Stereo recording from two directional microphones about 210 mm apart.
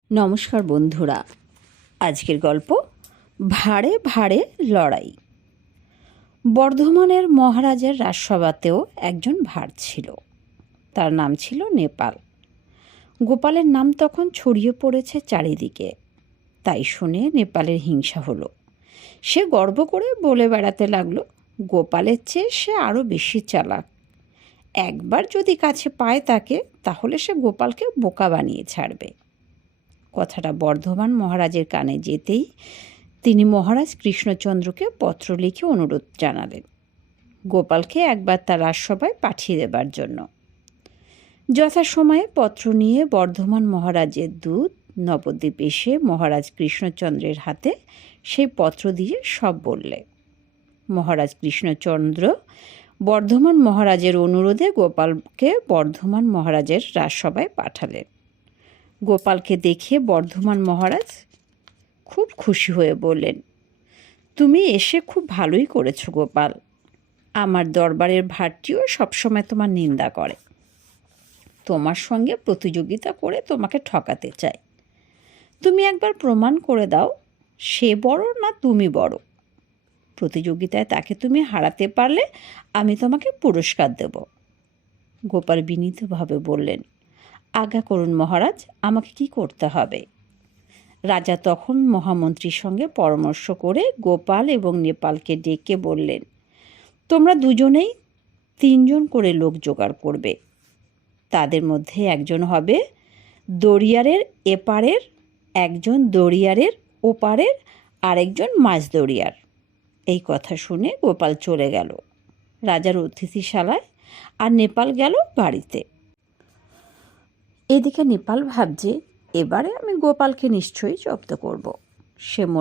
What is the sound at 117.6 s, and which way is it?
Speech, 15° right (ahead or behind).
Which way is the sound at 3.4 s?
35° right (ahead or behind).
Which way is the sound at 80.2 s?
35° right (ahead or behind).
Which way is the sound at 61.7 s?
35° right (ahead or behind).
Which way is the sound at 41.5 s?
30° right (ahead or behind).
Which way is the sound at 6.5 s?
30° right (ahead or behind).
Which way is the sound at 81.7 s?
35° right (ahead or behind).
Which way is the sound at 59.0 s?
35° right (ahead or behind).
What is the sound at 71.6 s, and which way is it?
Speech, 35° right (ahead or behind).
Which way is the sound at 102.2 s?
30° right (ahead or behind).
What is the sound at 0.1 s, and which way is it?
Speech, 30° right (ahead or behind).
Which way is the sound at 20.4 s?
30° right (ahead or behind).